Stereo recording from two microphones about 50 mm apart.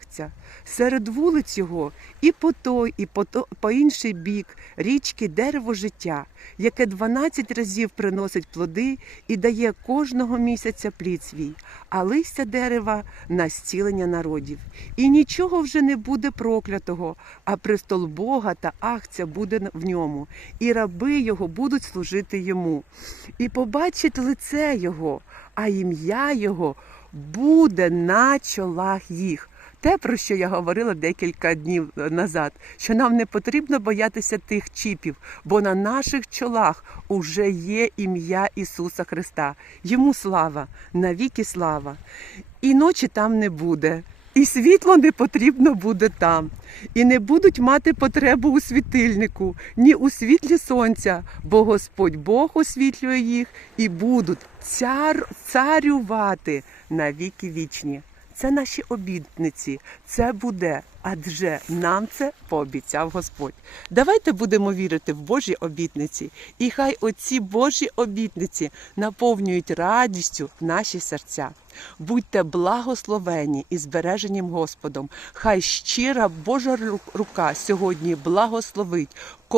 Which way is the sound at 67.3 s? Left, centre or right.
Centre.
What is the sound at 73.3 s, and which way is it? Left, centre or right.
Speech, right.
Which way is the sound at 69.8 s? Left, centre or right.
Right.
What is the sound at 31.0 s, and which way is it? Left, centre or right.
Speech, right.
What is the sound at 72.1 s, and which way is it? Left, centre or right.
Speech, centre.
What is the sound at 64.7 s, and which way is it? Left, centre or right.
Speech, right.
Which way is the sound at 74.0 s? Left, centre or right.
Right.